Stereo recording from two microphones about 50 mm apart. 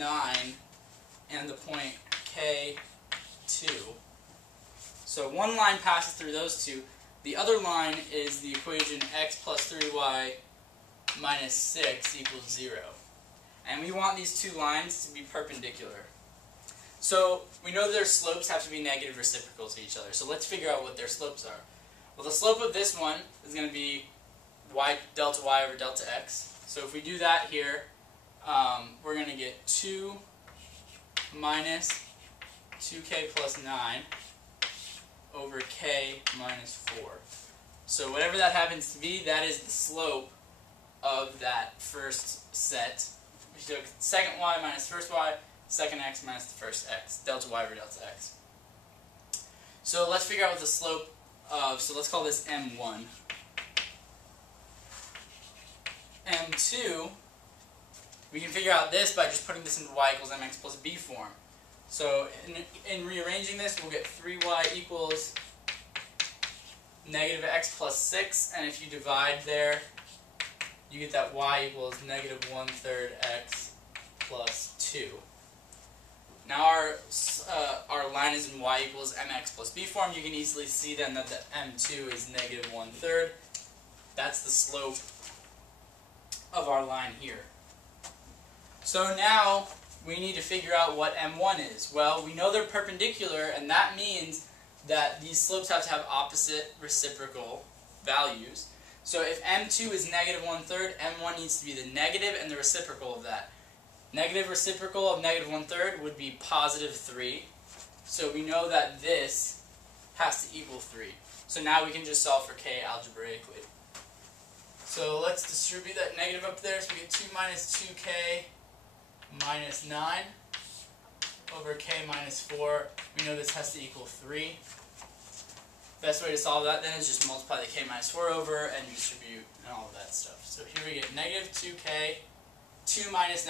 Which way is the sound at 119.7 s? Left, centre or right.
Centre.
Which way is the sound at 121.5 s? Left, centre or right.
Centre.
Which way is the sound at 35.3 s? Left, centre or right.
Centre.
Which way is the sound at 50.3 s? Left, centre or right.
Centre.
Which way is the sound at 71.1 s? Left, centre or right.
Centre.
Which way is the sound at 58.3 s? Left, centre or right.
Centre.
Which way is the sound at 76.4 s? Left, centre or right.
Centre.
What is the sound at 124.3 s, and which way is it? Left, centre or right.
Speech, centre.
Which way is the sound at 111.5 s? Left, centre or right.
Centre.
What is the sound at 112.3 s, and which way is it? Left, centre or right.
Speech, centre.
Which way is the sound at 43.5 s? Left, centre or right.
Centre.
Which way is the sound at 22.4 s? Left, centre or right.
Centre.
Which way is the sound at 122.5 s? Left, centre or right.
Centre.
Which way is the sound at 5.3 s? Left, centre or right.
Centre.